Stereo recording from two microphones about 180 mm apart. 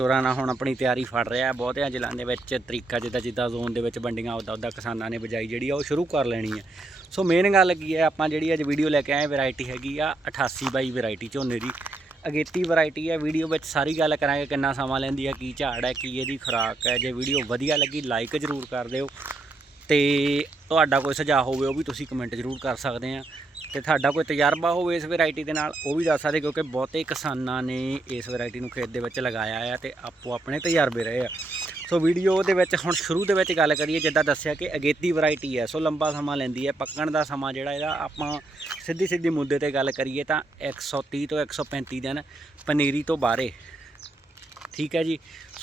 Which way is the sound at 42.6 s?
10° left (ahead or behind).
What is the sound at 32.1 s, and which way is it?
Speech, 5° right (ahead or behind).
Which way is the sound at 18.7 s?
Centre (ahead or behind).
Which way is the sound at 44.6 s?
Centre (ahead or behind).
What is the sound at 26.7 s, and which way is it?
Speech, 10° right (ahead or behind).